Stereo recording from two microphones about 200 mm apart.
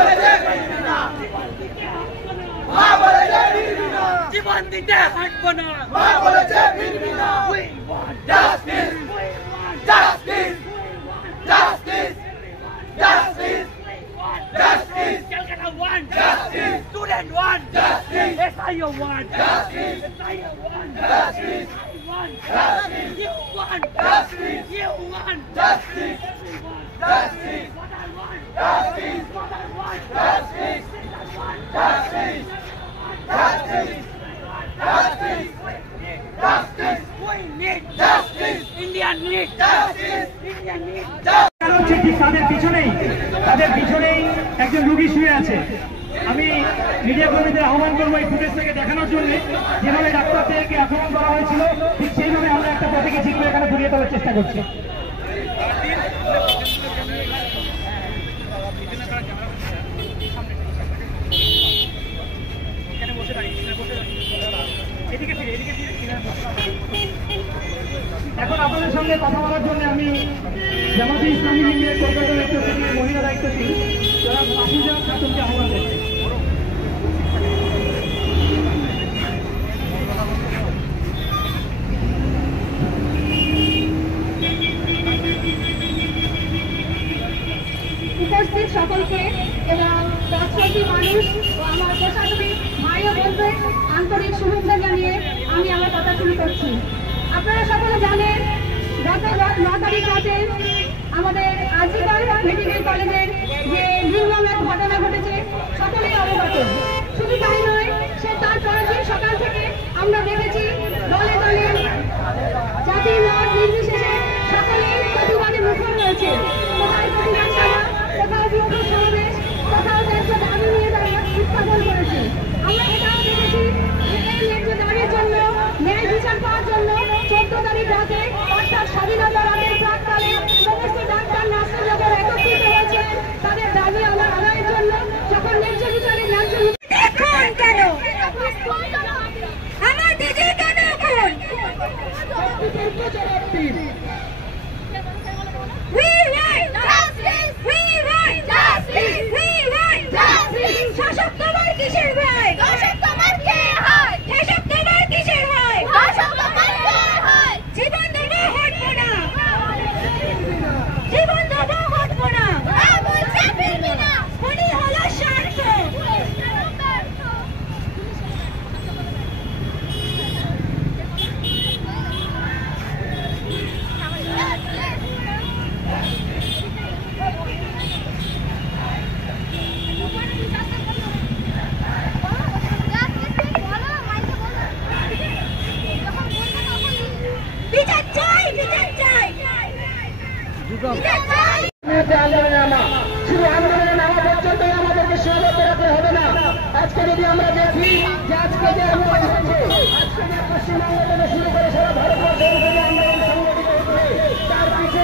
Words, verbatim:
জীবন দিতে হাঁটবো না, মা বলেছে ফিরবি না। We want justice, we want justice, justice, justice, justice. Calcutta want justice, student want justice, S I O want justice, S I O want justice, I want justice, you want justice, you want justice, justice, what I want justice, what I want justice, I want justice, justice. Justice! Justice! We need justice! India needs justice! India needs justice! তাদের পিছনেই তাদের পিছনেই একজন রোগী শুয়ে আছে। আমি media কর্মীদের আহ্বান করবো এই ফুটেজ থেকে দেখানোর জন্য যেভাবে ডাক্তারদেরকে আক্রমণ করা হয়েছিল ঠিক সেইভাবে আমরা একটা পথে ঠিক করে এখানে ঘুরিয়ে দেওয়ার চেষ্টা করছি। এখন আপনাদের সঙ্গে কথা বলার জন্য আমি জামাতে ইসলামী লীগের কলকাতা দায়িত্বশীল মহিলা দায়িত্বশীল যারা মাসুজা খাতুনকে আহ্বান করছে। উপস্থিত সকলকে এবং দর্শকী মানুষ ও আমার প্রশাসনিক ভাই ও বোনদের আন্তরিক শুভেচ্ছা জানিয়ে আমি আমার কথা শুরু করছি। আপনারা সকলে জানেন গত ন তারিখ রাতে আমাদের আজিকার মেডিকেল কলেজের যে নির্মমের ঘটনা ঘটেছে সকলেই অবগত। শুধু তাই নয়, সে তার পরের দিন সকাল থেকে আমরা দেখেছি দলে দলে জাতি মত নির্বিশেষে সকলেই প্রতিবাদে মুখর রয়েছে। কোথায় প্রতিবাদ সভা, কোথাও বিক্ষোভ সমাবেশ, কোথাও ন্যায্য দাবি নিয়ে তারা উত্থাপন করেছে। আমরা এটাও দেখেছি যে এই ন্যায্য দাবির জন্য, ন্যায় বিচার পাওয়ার জন্য চোদ্দ তারিখ রাতে অর্থাৎ স্বাধীনতা রাতের প্রাককালে সমস্ত ডাক্তার নার্সের লোকের একত্রিত হয়েছে তাদের দাবি আমার আদায়ের জন্য। সকল ন্যায্য বিচারের ন্যায্য এখন কেন আমার দিদি কেন এখন জবাব দিন। We want justice, we want justice, we want justice. শাসক তোমার কিসের ভাই? শাসক তোমার কে হয়? শাসক তোমার কিসের হয়? শাসক তোমার কে হয়? জীবন দেব হটবো না, জীবন দেব হটবো না, মা বলছে ফিরবি না। উনি হলো স্বার্থ, আন্দোলনে নামা শুধু আন্দোলনে নামা পর্যন্ত আমাদেরকে সীমাবদ্ধ রাখতে হবে না। আজকে যদি আমরা দেখি যে আজকে যে আজকে যে পশ্চিমবঙ্গ থেকে শুরু করে সারা ভারতবর্ষের আন্দোলন সংগঠিত হচ্ছে তার পিছনে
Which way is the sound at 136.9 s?
55° left (ahead or behind).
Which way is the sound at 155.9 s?
5° right (ahead or behind).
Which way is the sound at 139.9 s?
55° left (ahead or behind).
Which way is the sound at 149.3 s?
55° left (ahead or behind).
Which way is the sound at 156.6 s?
25° right (ahead or behind).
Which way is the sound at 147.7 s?
55° left (ahead or behind).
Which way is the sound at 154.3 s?
40° left (ahead or behind).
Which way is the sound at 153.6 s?
5° right (ahead or behind).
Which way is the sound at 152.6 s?
30° right (ahead or behind).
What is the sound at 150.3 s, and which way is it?
Battle cry, 25° right (ahead or behind).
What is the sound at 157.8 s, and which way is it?
Vehicle, 55° left (ahead or behind).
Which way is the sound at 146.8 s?
20° right (ahead or behind).